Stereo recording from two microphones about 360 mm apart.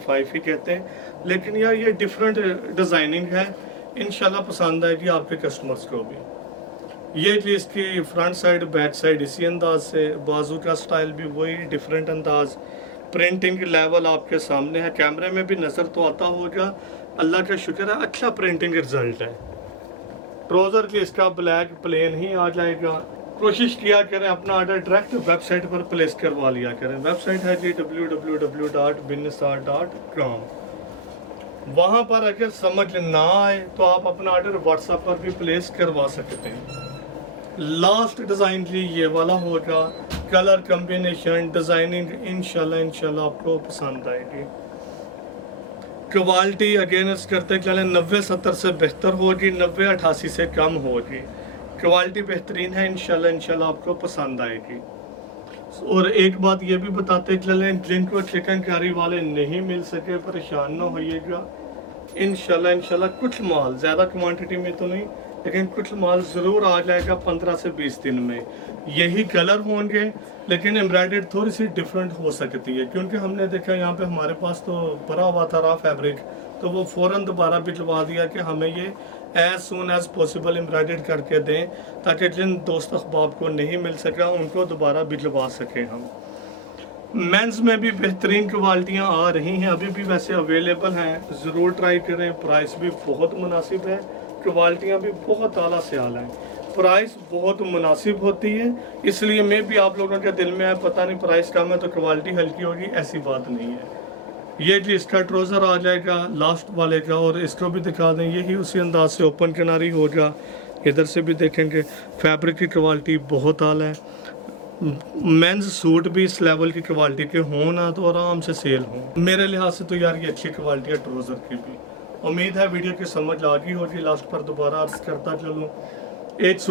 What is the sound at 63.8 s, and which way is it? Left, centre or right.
A man's voice, right.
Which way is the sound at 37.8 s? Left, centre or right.
Right.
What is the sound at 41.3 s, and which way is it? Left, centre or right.
Speech, right.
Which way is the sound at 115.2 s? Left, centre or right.
Right.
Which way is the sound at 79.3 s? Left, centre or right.
Right.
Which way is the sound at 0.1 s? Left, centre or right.
Right.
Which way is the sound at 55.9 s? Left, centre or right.
Right.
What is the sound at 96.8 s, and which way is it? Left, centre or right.
A man's voice, right.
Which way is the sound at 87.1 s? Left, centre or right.
Right.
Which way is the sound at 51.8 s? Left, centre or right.
Right.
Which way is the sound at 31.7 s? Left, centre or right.
Right.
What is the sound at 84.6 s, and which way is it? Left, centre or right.
A man's voice, right.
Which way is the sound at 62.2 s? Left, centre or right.
Right.